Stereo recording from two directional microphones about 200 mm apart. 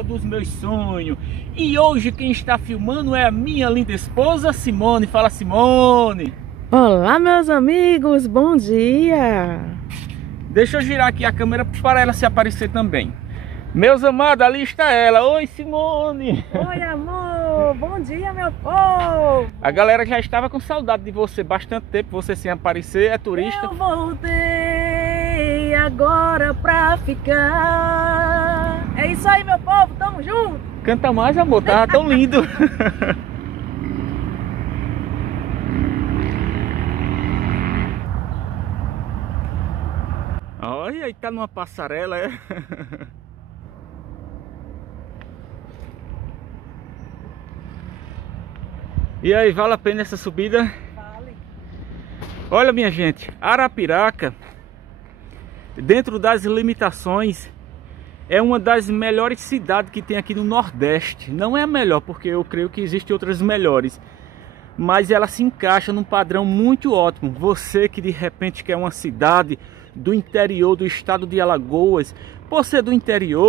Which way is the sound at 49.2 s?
5° right (ahead or behind).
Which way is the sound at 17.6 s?
Centre (ahead or behind).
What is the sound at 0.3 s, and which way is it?
Speech, 30° left (ahead or behind).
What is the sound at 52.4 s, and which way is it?
Speech, 10° right (ahead or behind).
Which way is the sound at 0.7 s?
15° left (ahead or behind).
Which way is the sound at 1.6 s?
5° right (ahead or behind).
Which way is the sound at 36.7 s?
45° right (ahead or behind).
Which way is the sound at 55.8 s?
10° right (ahead or behind).